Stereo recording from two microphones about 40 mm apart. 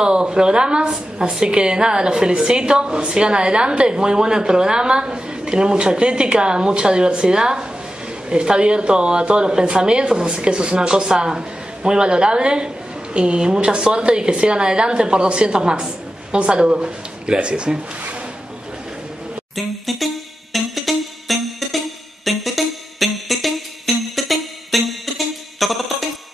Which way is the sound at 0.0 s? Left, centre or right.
Right.